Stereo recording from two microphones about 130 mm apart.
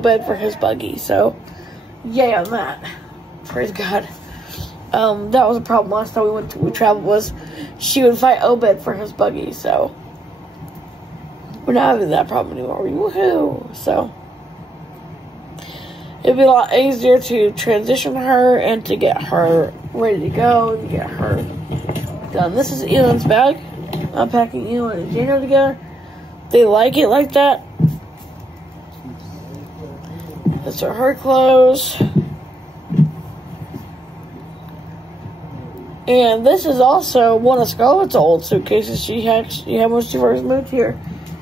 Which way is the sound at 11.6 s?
Centre (ahead or behind).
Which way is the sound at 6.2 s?
20° right (ahead or behind).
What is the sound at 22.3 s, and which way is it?
Speech, 5° left (ahead or behind).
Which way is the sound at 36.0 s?
Centre (ahead or behind).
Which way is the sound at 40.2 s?
20° right (ahead or behind).